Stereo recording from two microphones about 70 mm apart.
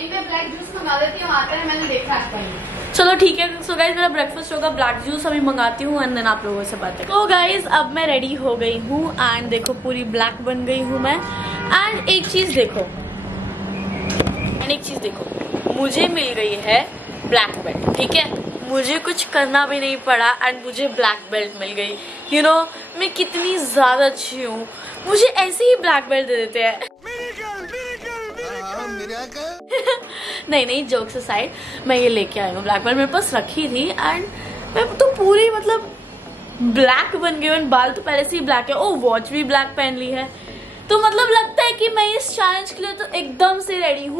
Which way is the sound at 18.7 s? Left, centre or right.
Centre.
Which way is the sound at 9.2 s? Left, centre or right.
Right.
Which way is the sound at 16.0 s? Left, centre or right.
Centre.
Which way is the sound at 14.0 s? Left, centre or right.
Right.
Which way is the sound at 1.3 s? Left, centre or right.
Right.